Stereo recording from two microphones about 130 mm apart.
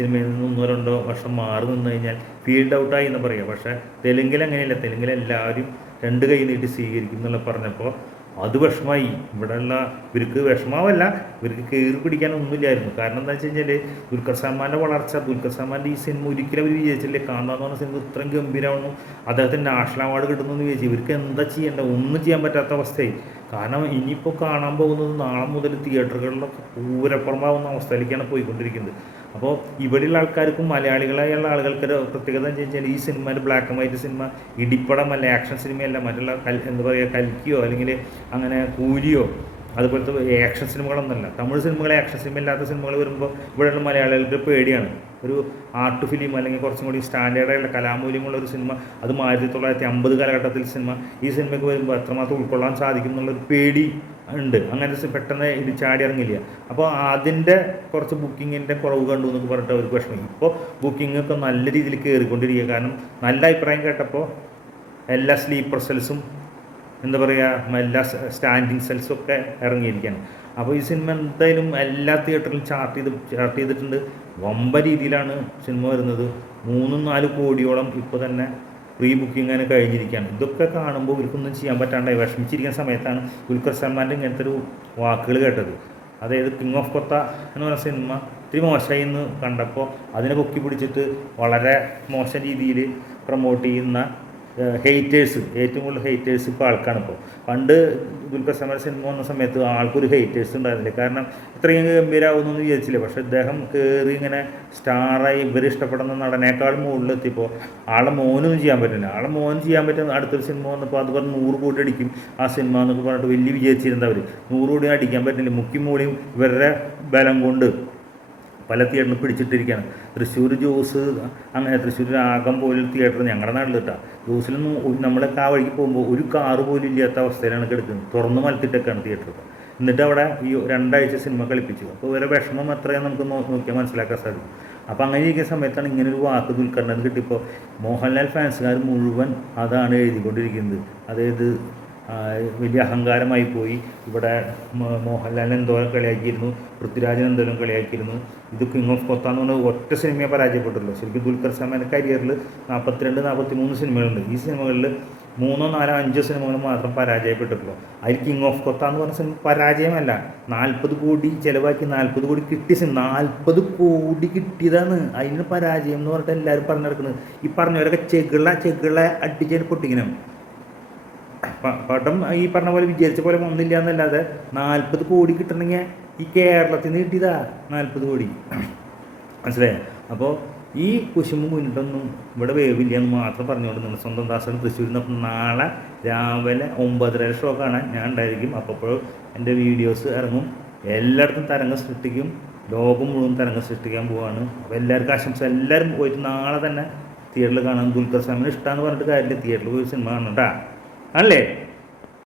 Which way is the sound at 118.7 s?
20° right (ahead or behind).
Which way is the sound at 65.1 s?
25° right (ahead or behind).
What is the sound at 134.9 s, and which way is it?
A man's voice, 20° right (ahead or behind).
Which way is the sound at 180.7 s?
25° right (ahead or behind).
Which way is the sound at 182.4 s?
25° right (ahead or behind).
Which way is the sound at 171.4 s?
25° right (ahead or behind).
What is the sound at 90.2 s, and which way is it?
Speech, 25° right (ahead or behind).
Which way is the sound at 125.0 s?
20° right (ahead or behind).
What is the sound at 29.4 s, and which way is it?
A man's voice, 25° right (ahead or behind).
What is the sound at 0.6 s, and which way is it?
A man's voice, 30° right (ahead or behind).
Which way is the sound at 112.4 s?
20° right (ahead or behind).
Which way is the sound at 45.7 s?
25° right (ahead or behind).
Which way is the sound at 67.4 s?
25° right (ahead or behind).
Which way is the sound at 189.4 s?
25° right (ahead or behind).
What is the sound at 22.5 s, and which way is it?
A man's voice, 25° right (ahead or behind).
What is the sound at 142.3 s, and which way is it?
A man's voice, 20° right (ahead or behind).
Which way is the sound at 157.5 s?
25° right (ahead or behind).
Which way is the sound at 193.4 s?
25° right (ahead or behind).